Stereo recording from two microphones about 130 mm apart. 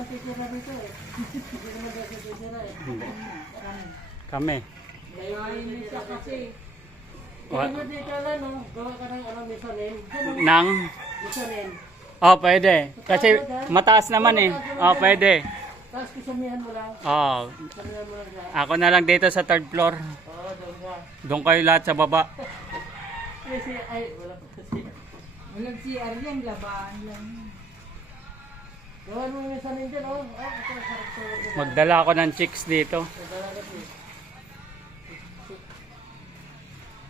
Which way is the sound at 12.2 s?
Centre (ahead or behind).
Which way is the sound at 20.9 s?
10° right (ahead or behind).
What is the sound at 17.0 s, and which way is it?
Speech, 5° right (ahead or behind).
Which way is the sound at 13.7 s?
30° right (ahead or behind).